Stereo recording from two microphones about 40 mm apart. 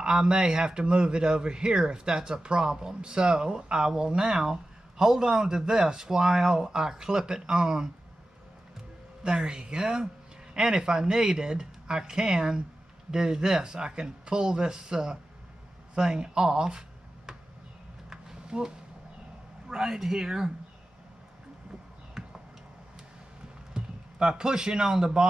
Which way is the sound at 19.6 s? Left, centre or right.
Centre.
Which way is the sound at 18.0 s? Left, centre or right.
Centre.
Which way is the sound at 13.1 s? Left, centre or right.
Centre.